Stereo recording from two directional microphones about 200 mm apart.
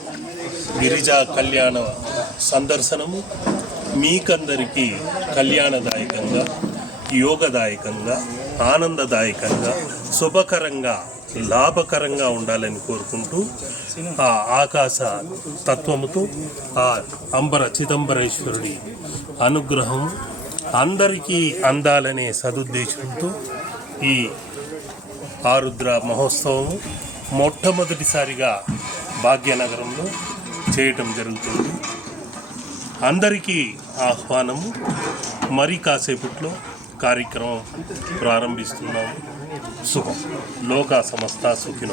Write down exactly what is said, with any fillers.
గిరిజా కళ్యాణ సందర్శనము మీకందరికీ కళ్యాణదాయకంగా, యోగదాయకంగా, ఆనందదాయకంగా, శుభకరంగా, లాభకరంగా ఉండాలని కోరుకుంటూ ఆ ఆకాశ తత్వముతో ఆ అంబర చిదంబరేశ్వరుడి అనుగ్రహం అందరికీ అందాలనే సదుద్దేశంతో ఈ ఆరుద్ర మహోత్సవము మొట్టమొదటిసారిగా భాగ్యనగరంలో చేయటం జరుగుతుంది. అందరికీ ఆహ్వానము. మరి కాసేపట్లో కార్యక్రమం ప్రారంభిస్తున్నాము. శుభం. లోకా సమస్త సుఖినో.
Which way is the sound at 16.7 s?
15° left (ahead or behind).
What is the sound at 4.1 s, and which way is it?
A man's voice, 20° right (ahead or behind).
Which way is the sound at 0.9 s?
20° right (ahead or behind).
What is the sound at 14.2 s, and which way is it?
A man's voice, 10° right (ahead or behind).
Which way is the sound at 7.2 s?
20° right (ahead or behind).